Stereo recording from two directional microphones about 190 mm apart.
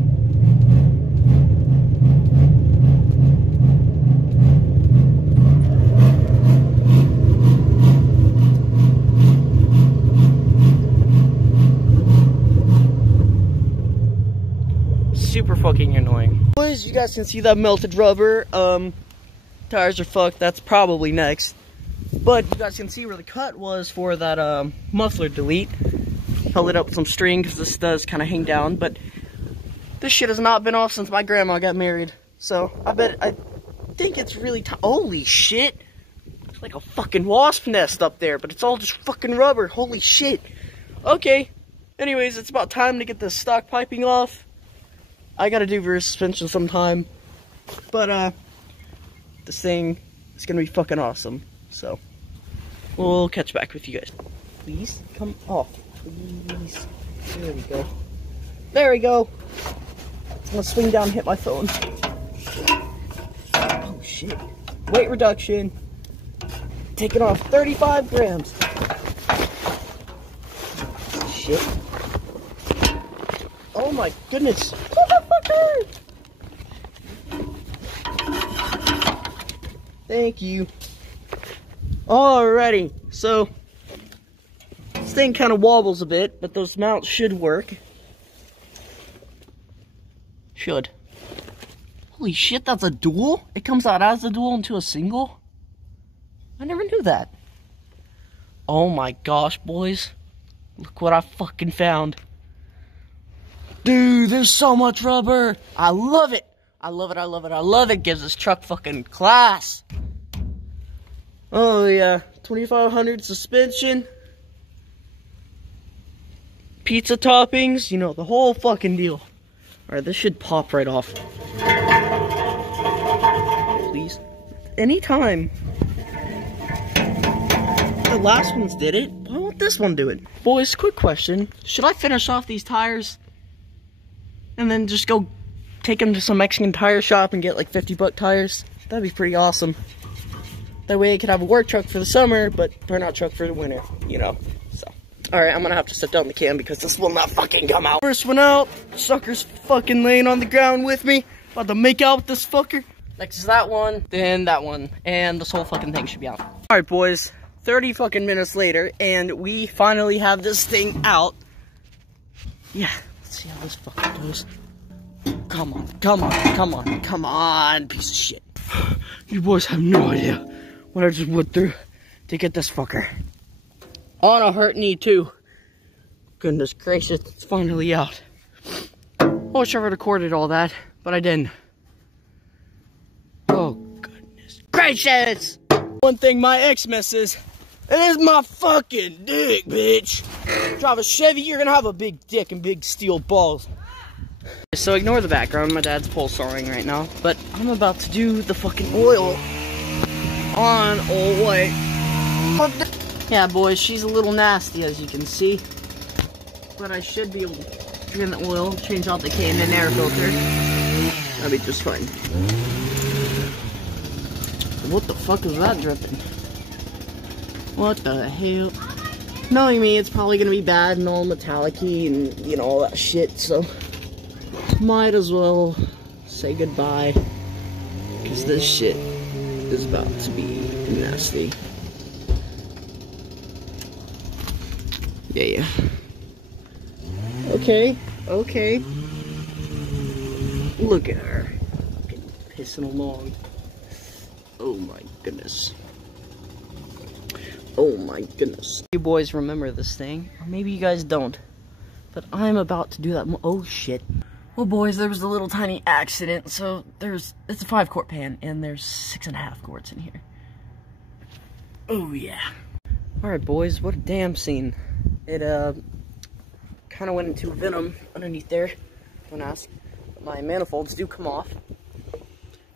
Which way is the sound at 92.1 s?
Centre (ahead or behind).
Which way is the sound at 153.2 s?
5° left (ahead or behind).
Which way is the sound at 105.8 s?
20° right (ahead or behind).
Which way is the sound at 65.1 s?
10° right (ahead or behind).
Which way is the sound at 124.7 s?
10° right (ahead or behind).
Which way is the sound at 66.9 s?
Centre (ahead or behind).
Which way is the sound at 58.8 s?
5° right (ahead or behind).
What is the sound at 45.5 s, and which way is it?
Speech, centre (ahead or behind).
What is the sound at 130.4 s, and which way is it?
Speech, 20° left (ahead or behind).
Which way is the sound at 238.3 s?
15° right (ahead or behind).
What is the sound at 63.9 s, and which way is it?
Mechanisms, 10° right (ahead or behind).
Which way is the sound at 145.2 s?
15° right (ahead or behind).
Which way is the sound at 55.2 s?
10° right (ahead or behind).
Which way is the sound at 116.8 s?
5° right (ahead or behind).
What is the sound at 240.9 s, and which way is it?
Speech, 5° right (ahead or behind).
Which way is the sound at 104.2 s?
25° right (ahead or behind).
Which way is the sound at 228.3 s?
35° right (ahead or behind).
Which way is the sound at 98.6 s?
10° right (ahead or behind).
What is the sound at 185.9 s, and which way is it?
A man's voice, 25° left (ahead or behind).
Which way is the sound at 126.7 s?
55° right (ahead or behind).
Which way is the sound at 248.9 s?
5° left (ahead or behind).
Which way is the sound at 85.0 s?
15° right (ahead or behind).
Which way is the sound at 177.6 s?
Centre (ahead or behind).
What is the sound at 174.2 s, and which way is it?
Speech, 45° right (ahead or behind).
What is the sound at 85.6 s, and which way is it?
Speech, 20° left (ahead or behind).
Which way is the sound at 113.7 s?
30° right (ahead or behind).